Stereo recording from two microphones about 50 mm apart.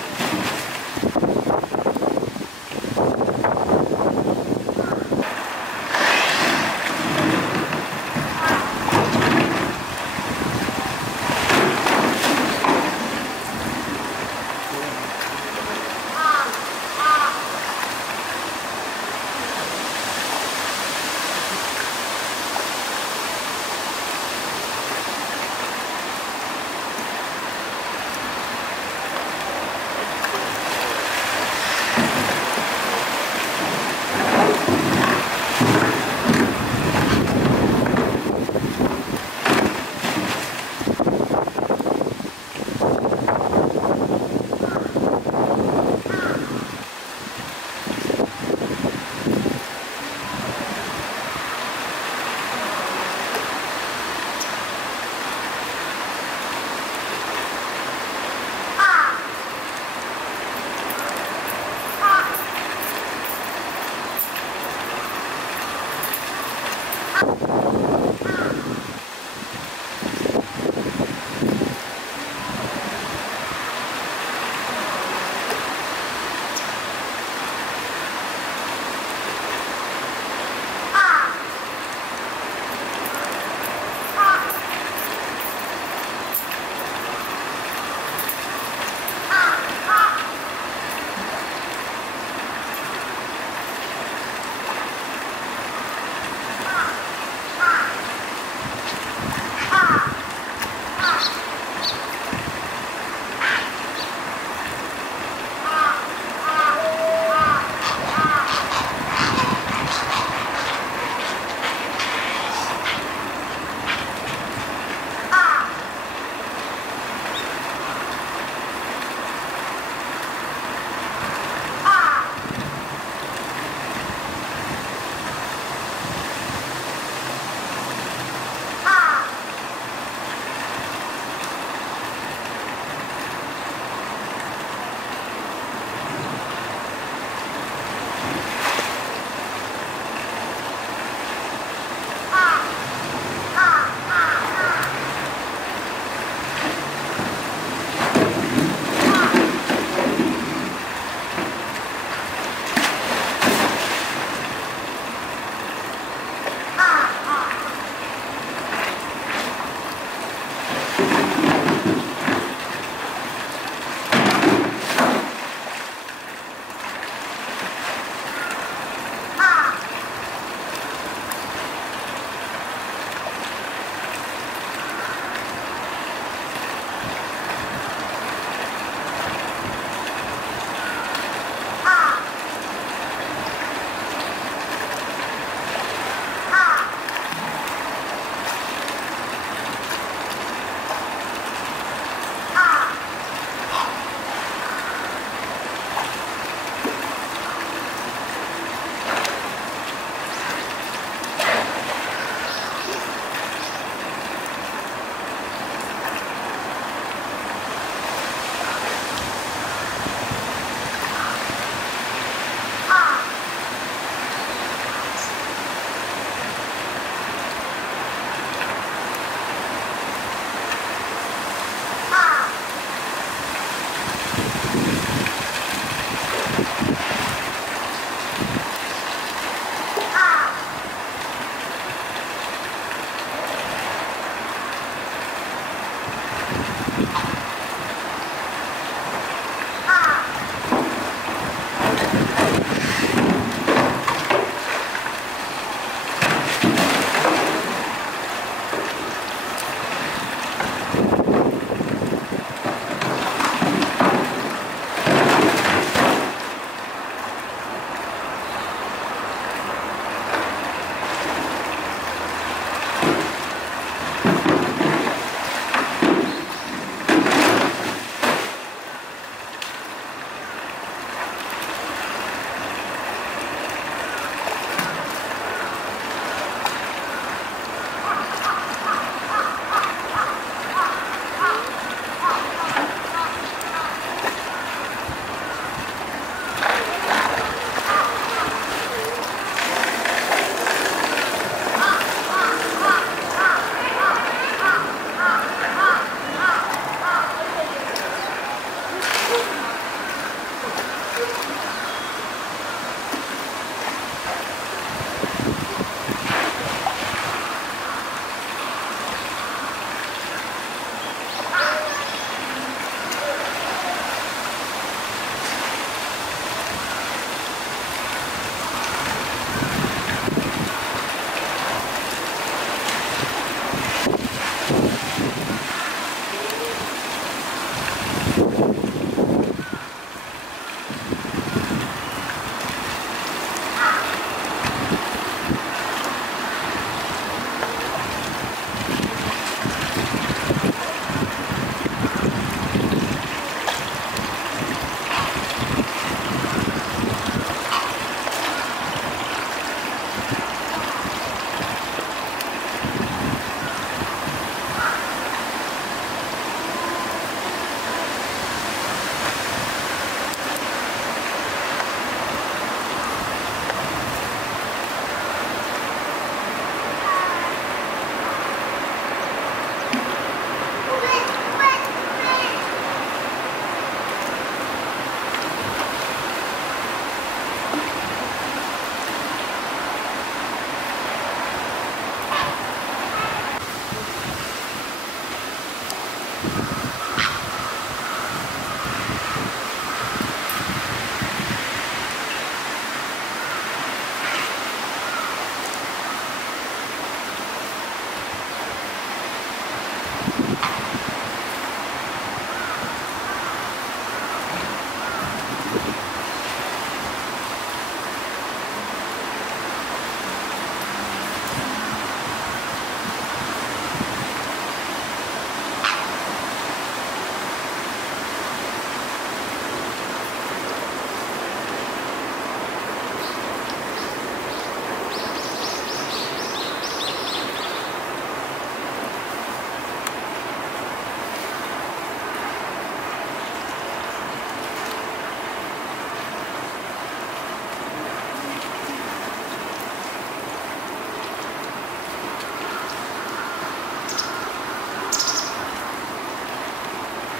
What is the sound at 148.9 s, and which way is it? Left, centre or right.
Boat, centre.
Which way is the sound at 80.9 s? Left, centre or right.
Centre.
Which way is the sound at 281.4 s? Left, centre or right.
Centre.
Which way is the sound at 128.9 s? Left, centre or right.
Centre.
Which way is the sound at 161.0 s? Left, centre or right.
Centre.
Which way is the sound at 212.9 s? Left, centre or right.
Centre.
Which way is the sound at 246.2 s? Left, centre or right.
Centre.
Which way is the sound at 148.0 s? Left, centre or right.
Centre.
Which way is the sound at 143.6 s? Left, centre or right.
Centre.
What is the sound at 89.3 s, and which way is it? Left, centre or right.
Crow, centre.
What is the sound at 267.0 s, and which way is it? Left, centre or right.
Sewing machine, centre.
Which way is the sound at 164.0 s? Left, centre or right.
Centre.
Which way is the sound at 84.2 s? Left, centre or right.
Centre.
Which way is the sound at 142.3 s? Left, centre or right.
Centre.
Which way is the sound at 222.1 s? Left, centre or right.
Centre.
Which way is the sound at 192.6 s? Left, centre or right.
Centre.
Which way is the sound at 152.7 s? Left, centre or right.
Centre.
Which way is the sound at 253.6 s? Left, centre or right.
Centre.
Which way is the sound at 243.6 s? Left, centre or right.
Centre.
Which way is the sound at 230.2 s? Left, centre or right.
Centre.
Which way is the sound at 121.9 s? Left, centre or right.
Centre.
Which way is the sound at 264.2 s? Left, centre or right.
Centre.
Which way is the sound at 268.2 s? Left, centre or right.
Centre.